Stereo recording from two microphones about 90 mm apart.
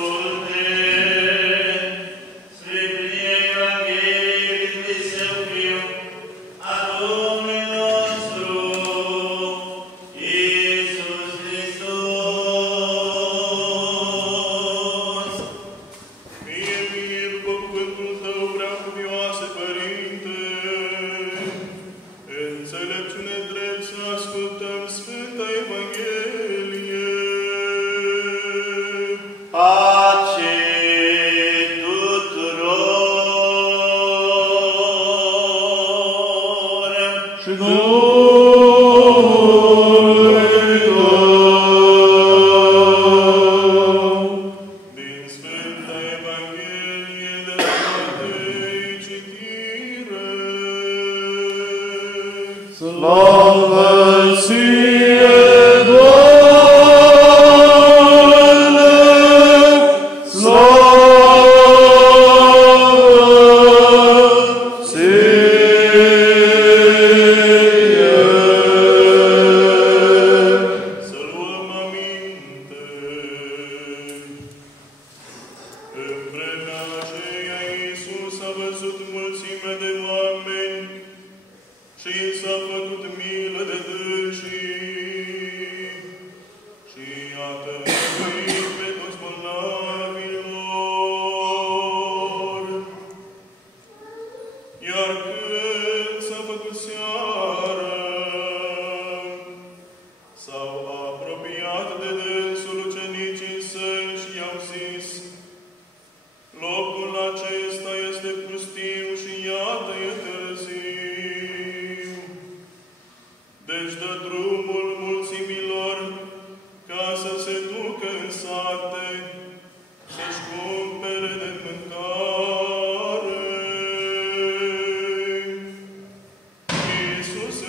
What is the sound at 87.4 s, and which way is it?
Mantra, 15° left (ahead or behind).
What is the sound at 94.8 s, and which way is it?
Mantra, 15° left (ahead or behind).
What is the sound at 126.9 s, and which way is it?
Thump, 15° left (ahead or behind).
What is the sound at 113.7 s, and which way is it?
Chant, 15° left (ahead or behind).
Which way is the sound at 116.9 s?
15° left (ahead or behind).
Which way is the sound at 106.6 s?
15° left (ahead or behind).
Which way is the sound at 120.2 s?
15° left (ahead or behind).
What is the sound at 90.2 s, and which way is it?
Mantra, 15° left (ahead or behind).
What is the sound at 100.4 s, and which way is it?
Mantra, 15° left (ahead or behind).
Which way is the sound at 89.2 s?
15° left (ahead or behind).